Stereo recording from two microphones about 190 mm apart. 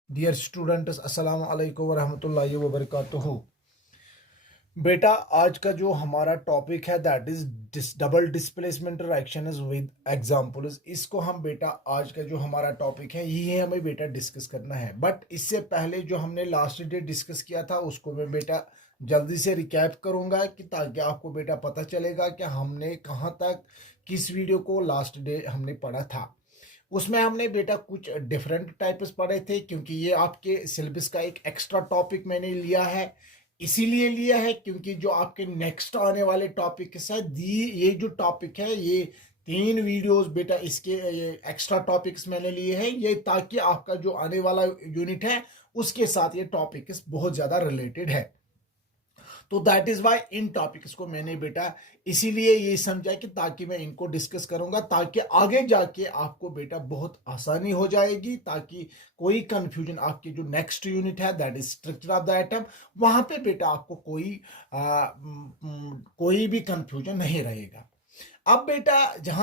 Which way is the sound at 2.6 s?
20° left (ahead or behind).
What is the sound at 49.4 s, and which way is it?
Speech, 40° left (ahead or behind).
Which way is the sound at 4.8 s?
40° left (ahead or behind).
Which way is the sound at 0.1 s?
45° left (ahead or behind).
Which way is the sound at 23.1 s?
40° left (ahead or behind).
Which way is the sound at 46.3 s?
40° left (ahead or behind).